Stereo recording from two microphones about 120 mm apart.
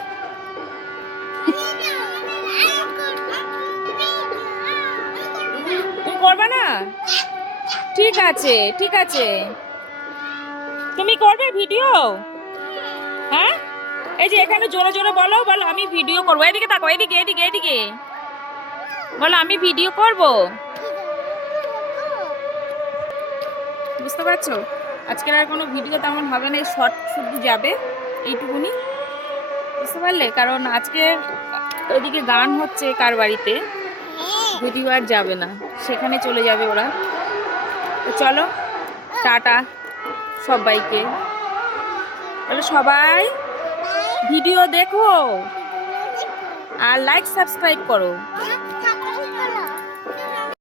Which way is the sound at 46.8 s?
25° left (ahead or behind).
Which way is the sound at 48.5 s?
35° left (ahead or behind).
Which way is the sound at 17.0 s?
15° left (ahead or behind).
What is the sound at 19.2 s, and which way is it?
Speech, 10° left (ahead or behind).